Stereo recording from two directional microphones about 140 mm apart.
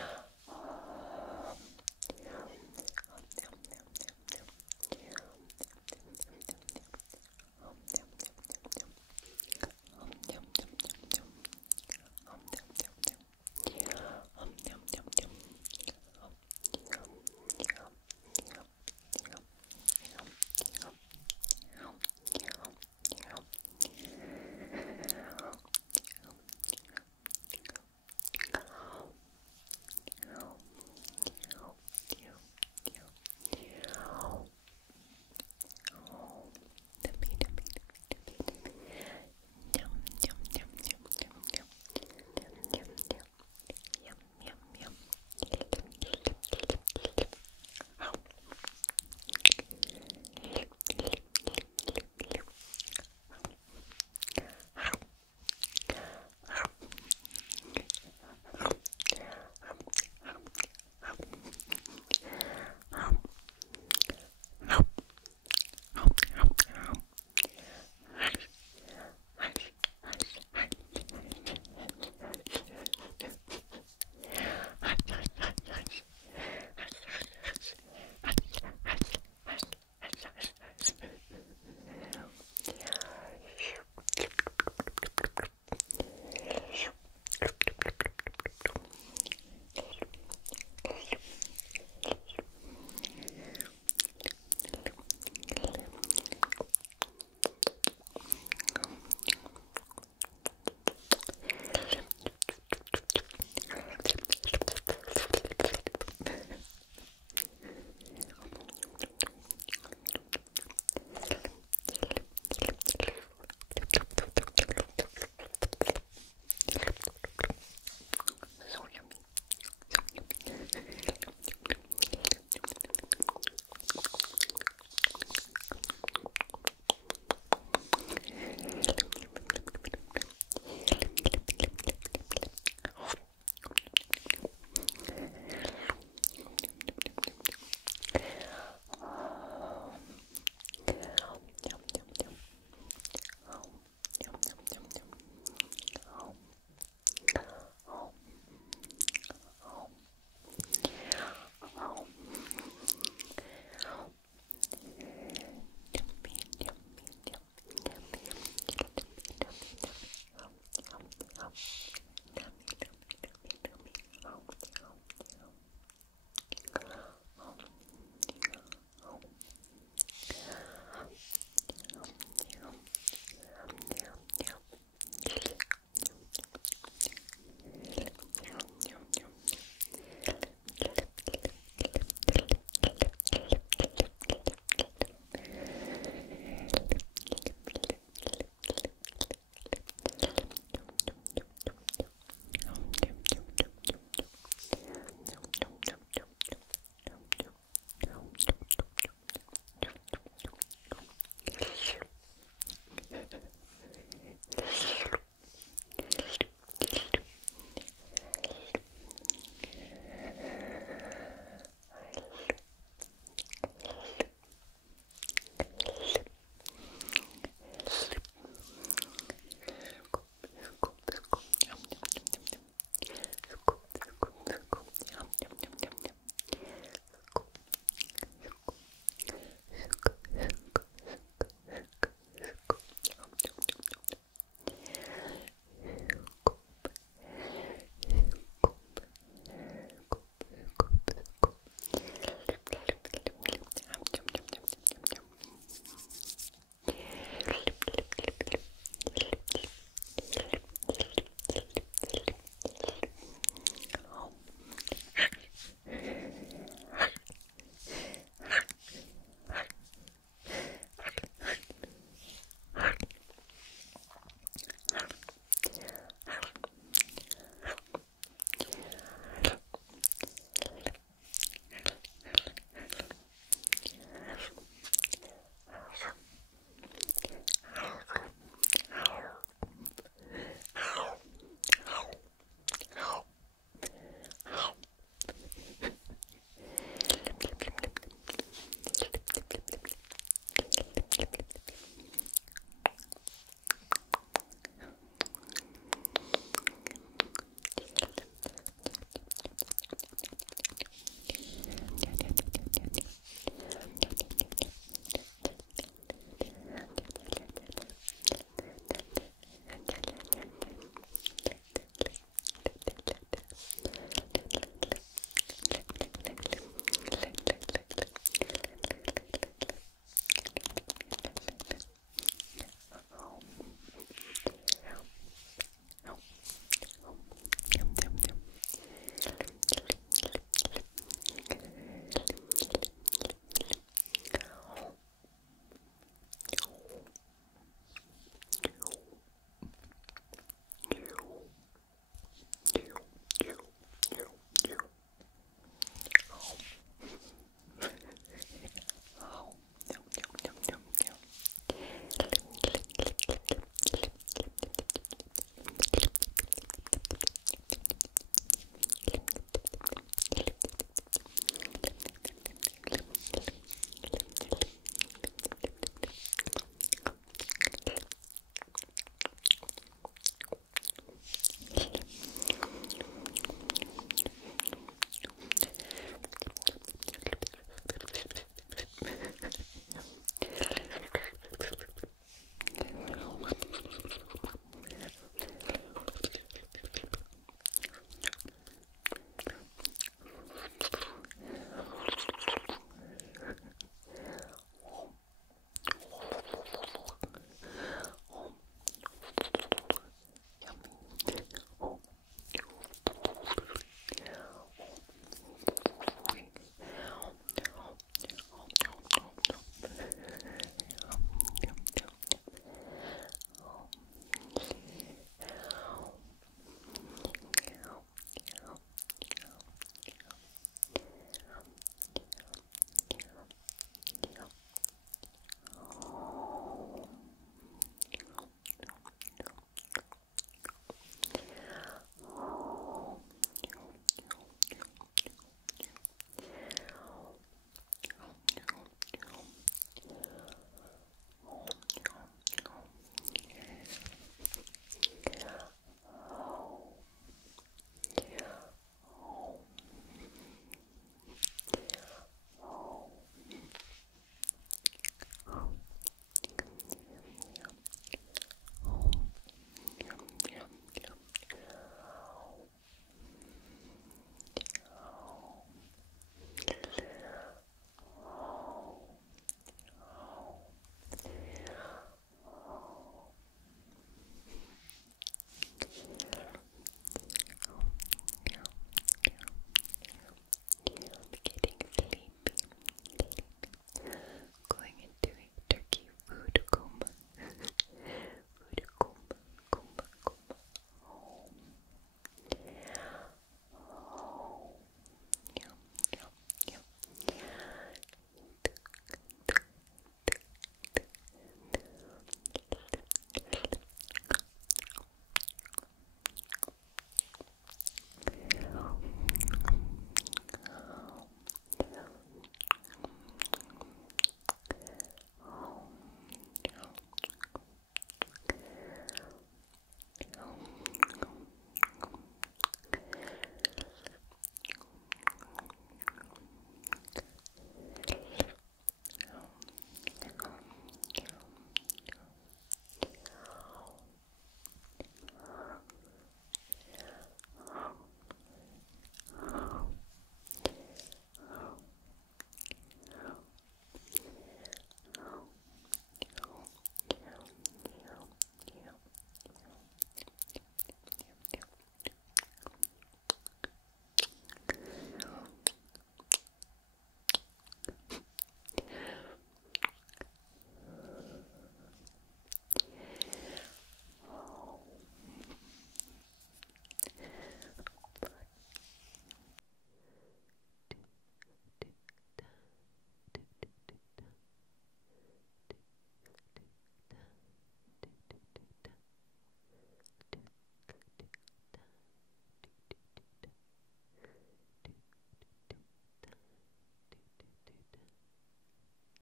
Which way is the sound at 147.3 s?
10° left (ahead or behind).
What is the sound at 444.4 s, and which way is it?
Chewing, 10° right (ahead or behind).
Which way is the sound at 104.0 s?
15° left (ahead or behind).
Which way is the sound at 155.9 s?
65° left (ahead or behind).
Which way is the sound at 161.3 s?
45° right (ahead or behind).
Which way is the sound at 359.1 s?
65° left (ahead or behind).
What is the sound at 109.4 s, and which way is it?
Biting, 5° left (ahead or behind).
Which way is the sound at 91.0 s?
5° left (ahead or behind).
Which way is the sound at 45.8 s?
45° left (ahead or behind).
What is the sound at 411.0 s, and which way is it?
Chewing, 90° left.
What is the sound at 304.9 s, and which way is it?
Whispering, 30° left (ahead or behind).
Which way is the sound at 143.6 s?
20° right (ahead or behind).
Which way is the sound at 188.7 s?
25° left (ahead or behind).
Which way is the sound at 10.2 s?
35° right (ahead or behind).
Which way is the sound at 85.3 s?
15° right (ahead or behind).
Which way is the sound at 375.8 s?
Centre (ahead or behind).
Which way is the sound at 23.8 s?
5° left (ahead or behind).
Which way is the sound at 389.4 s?
5° left (ahead or behind).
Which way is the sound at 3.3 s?
15° left (ahead or behind).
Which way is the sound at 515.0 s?
10° left (ahead or behind).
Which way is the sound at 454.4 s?
20° left (ahead or behind).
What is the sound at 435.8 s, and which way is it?
Whispering, 5° left (ahead or behind).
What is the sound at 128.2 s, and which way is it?
Biting, 15° left (ahead or behind).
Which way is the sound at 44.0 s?
15° left (ahead or behind).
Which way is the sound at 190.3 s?
10° left (ahead or behind).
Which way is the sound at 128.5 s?
30° left (ahead or behind).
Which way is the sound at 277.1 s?
15° left (ahead or behind).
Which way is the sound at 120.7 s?
Centre (ahead or behind).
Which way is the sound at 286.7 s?
Centre (ahead or behind).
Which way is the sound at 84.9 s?
35° right (ahead or behind).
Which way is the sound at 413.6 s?
45° left (ahead or behind).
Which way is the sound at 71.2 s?
45° left (ahead or behind).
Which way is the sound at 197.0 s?
20° left (ahead or behind).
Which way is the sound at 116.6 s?
15° left (ahead or behind).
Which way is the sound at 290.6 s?
40° left (ahead or behind).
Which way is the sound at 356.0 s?
90° right.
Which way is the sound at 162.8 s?
35° left (ahead or behind).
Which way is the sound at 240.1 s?
25° left (ahead or behind).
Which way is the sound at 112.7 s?
10° left (ahead or behind).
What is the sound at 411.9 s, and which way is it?
Whispering, 35° left (ahead or behind).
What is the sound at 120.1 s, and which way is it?
Chewing, 40° left (ahead or behind).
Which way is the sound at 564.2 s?
Centre (ahead or behind).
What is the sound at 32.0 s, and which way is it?
Chewing, 20° left (ahead or behind).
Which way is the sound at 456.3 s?
25° left (ahead or behind).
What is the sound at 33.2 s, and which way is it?
Whispering, 10° right (ahead or behind).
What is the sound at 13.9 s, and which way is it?
Whispering, 55° left (ahead or behind).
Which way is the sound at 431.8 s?
5° right (ahead or behind).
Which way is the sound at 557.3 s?
10° right (ahead or behind).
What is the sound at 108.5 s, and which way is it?
Chewing, 10° right (ahead or behind).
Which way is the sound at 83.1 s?
5° right (ahead or behind).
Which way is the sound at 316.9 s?
15° left (ahead or behind).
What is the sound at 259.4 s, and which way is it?
Dog, 10° left (ahead or behind).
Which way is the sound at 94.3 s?
10° left (ahead or behind).